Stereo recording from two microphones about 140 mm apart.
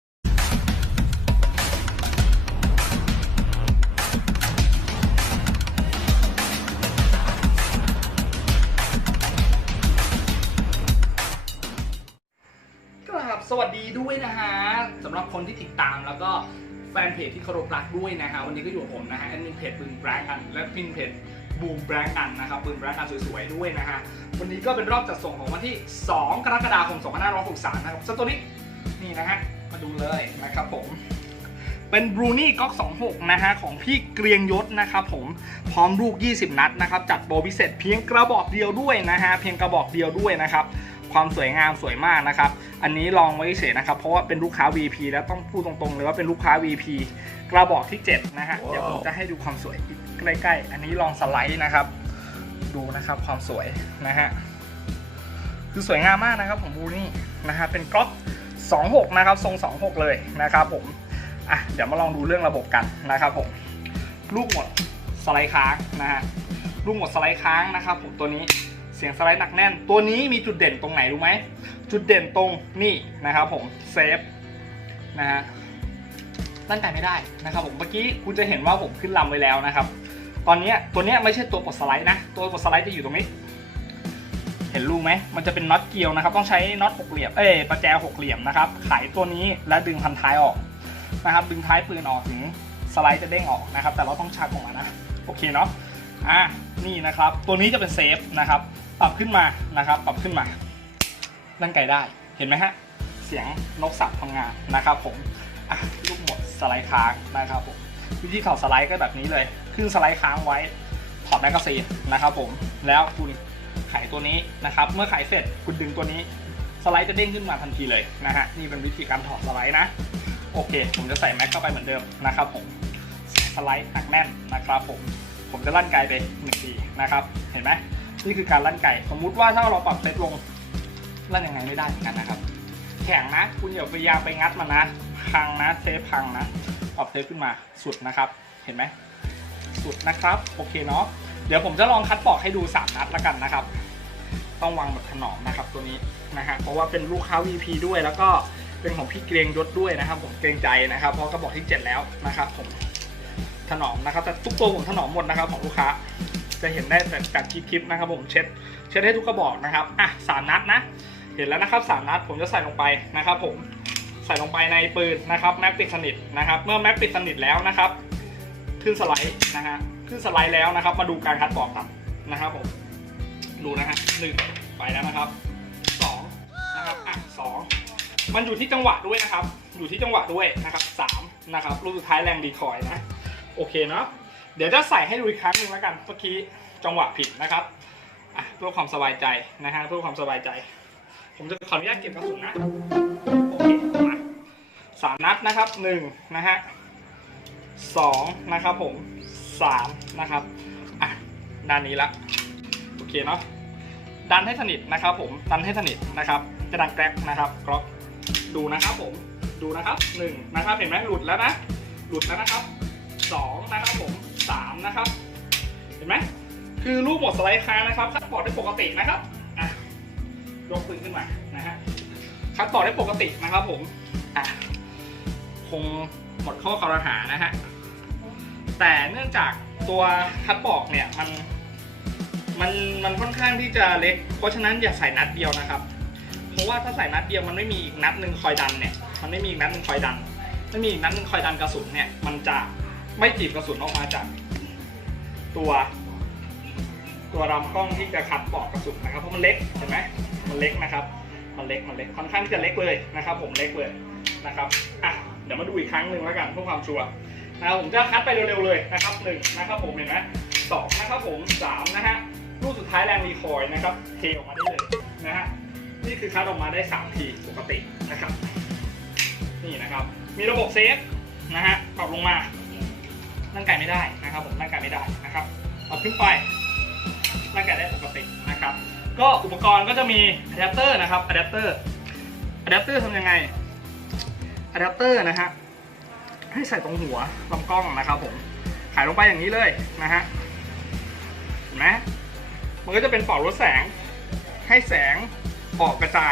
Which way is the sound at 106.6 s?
25° right (ahead or behind).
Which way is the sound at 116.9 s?
25° right (ahead or behind).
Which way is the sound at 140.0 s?
25° right (ahead or behind).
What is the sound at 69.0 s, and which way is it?
Speech, 25° right (ahead or behind).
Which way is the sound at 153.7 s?
15° right (ahead or behind).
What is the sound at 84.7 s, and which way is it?
Speech, 20° right (ahead or behind).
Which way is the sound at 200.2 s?
15° right (ahead or behind).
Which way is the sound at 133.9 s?
25° right (ahead or behind).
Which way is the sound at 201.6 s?
10° right (ahead or behind).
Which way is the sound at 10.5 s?
Centre (ahead or behind).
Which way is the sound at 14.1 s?
30° left (ahead or behind).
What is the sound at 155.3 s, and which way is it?
Speech, centre (ahead or behind).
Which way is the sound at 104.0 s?
20° right (ahead or behind).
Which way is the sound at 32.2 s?
20° left (ahead or behind).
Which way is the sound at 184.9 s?
20° right (ahead or behind).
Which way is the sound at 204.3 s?
Centre (ahead or behind).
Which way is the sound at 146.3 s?
Centre (ahead or behind).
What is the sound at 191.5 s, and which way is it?
Music, centre (ahead or behind).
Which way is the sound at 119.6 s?
25° right (ahead or behind).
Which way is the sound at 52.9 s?
35° left (ahead or behind).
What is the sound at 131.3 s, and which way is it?
Speech, 25° right (ahead or behind).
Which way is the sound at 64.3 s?
5° right (ahead or behind).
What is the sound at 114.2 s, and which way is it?
Speech, 25° right (ahead or behind).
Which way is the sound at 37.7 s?
Centre (ahead or behind).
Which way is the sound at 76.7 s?
20° right (ahead or behind).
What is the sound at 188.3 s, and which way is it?
Speech, 10° right (ahead or behind).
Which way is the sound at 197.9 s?
15° right (ahead or behind).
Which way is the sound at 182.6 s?
20° right (ahead or behind).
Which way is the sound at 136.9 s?
30° right (ahead or behind).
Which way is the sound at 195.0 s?
20° right (ahead or behind).